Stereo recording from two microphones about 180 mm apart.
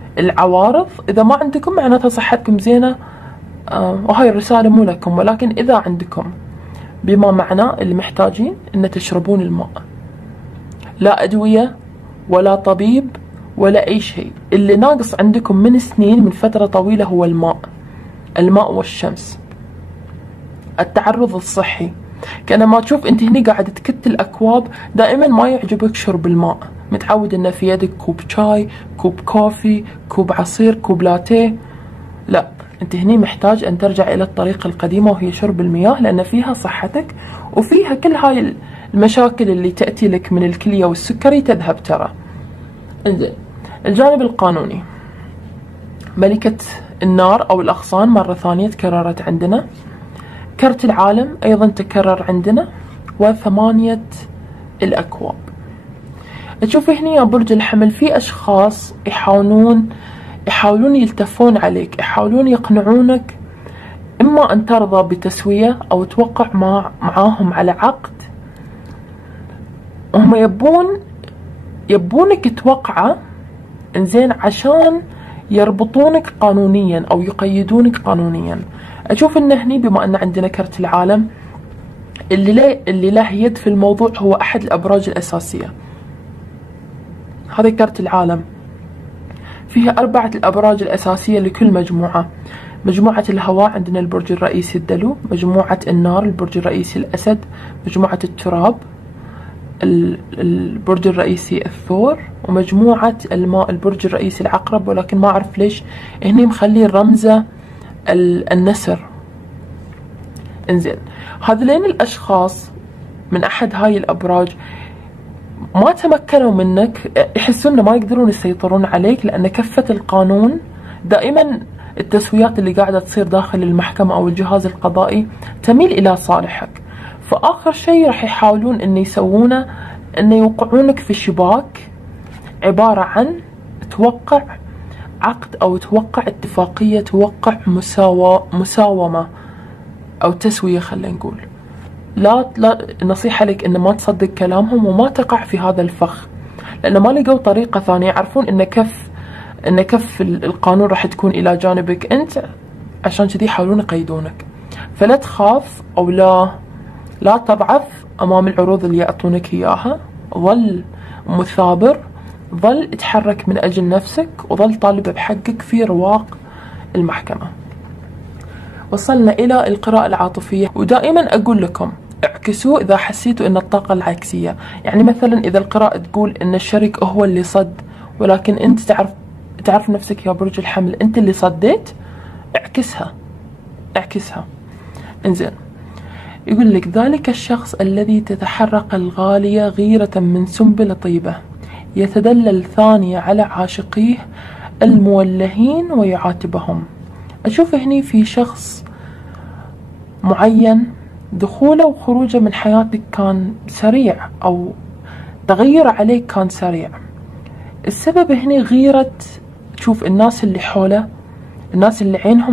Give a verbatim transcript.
العوارض إذا ما عندكم معناتها صحتكم زينة، وهاي الرسالة مو لكم، ولكن إذا عندكم بما معناه اللي محتاجين إن تشربون الماء، لا أدوية ولا طبيب ولا أي شيء. اللي ناقص عندكم من سنين من فترة طويلة هو الماء، الماء والشمس، التعرض الصحي. كأنا ما تشوف انت هني قاعد تكت الأكواب، دائما ما يعجبك شرب الماء، متعود إن في يدك كوب شاي، كوب كوفي، كوب عصير، كوب لاتيه. لا، انت هني محتاج ان ترجع الى الطريقة القديمة وهي شرب المياه، لان فيها صحتك وفيها كل هاي المشاكل اللي تأتي لك من الكلية والسكري تذهب ترى. انزين، الجانب القانوني، ملكة النار او الاغصان مرة ثانية تكررت عندنا، كرت العالم ايضا تكرر عندنا، وثمانية الاكواب. تشوفي هنا يا برج الحمل في اشخاص يحاولون يحاولون يلتفون عليك، يحاولون يقنعونك اما ان ترضى بتسوية او توقع مع معاهم على عقد، وهم يبون يبونك توقعه انزين عشان يربطونك قانونيا او يقيدونك قانونيا. اشوف ان هني بما ان عندنا كرت العالم، اللي له اللي له يد في الموضوع هو احد الابراج الاساسية. هذا كرت العالم فيها أربعة الأبراج الأساسية لكل مجموعة. مجموعة الهواء عندنا البرج الرئيسي الدلو، مجموعة النار البرج الرئيسي الأسد، مجموعة التراب البرج الرئيسي الثور، ومجموعة الماء البرج الرئيسي العقرب. ولكن ما أعرف ليش هني مخلين رمزة النسر. انزين، هذين الأشخاص من أحد هاي الأبراج ما تمكنوا منك، يحسون ما يقدرون يسيطرون عليك، لأن كفة القانون دائما التسويات اللي قاعدة تصير داخل المحكمة أو الجهاز القضائي تميل إلى صالحك. فآخر شيء راح يحاولون أن يسوونه أن يوقعونك في شباك عبارة عن توقع عقد أو توقع اتفاقية، توقع مساواة مساومة أو تسوية. خلينا نقول لا لا النصيحة لك إن ما تصدق كلامهم وما تقع في هذا الفخ، لأن ما لقوا طريقة ثانية. يعرفون إن كف إن كف القانون راح تكون إلى جانبك أنت، عشان كذي يحاولون يقيدونك. فلا تخاف أو لا لا تضعف أمام العروض اللي يعطونك إياها، ظل مثابر، ظل اتحرك من أجل نفسك، وظل طالب بحقك في رواق المحكمة. وصلنا إلى القراءة العاطفية، ودائما أقول لكم اعكسوا إذا حسيتوا إن الطاقة العكسية. يعني مثلا إذا القراءة تقول إن الشريك هو اللي صد، ولكن أنت تعرف تعرف نفسك يا برج الحمل أنت اللي صديت، اعكسها اعكسها. انزين، يقول لك ذلك الشخص الذي تتحرق الغالية غيرة من سنبلة طيبة، يتدلل ثانية على عاشقيه المولهين ويعاتبهم. أشوف هني في شخص معين دخوله وخروجه من حياتك كان سريع، أو تغير عليك كان سريع. السبب هني غيرة، تشوف الناس اللي حوله، الناس اللي عينهم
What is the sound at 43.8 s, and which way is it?
Speech, 10° left (ahead or behind).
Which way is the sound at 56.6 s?
5° left (ahead or behind).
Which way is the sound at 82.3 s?
5° left (ahead or behind).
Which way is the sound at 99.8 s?
Centre (ahead or behind).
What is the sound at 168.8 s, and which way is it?
A woman's voice, 15° right (ahead or behind).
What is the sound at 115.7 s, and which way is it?
Speech, 5° left (ahead or behind).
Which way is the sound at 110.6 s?
5° left (ahead or behind).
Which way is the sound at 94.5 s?
5° left (ahead or behind).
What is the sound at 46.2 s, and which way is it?
Speech, 10° left (ahead or behind).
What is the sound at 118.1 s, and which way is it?
A woman's voice, 10° left (ahead or behind).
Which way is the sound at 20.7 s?
5° left (ahead or behind).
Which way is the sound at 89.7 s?
10° left (ahead or behind).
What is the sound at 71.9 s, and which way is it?
Speech, 10° left (ahead or behind).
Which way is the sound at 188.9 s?
Centre (ahead or behind).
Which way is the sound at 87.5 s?
5° left (ahead or behind).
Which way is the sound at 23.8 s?
5° left (ahead or behind).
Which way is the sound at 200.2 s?
Centre (ahead or behind).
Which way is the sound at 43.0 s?
25° left (ahead or behind).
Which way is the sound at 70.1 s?
10° left (ahead or behind).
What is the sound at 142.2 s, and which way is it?
Speech, 5° left (ahead or behind).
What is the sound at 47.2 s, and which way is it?
Speech, 5° left (ahead or behind).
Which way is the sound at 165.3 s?
Centre (ahead or behind).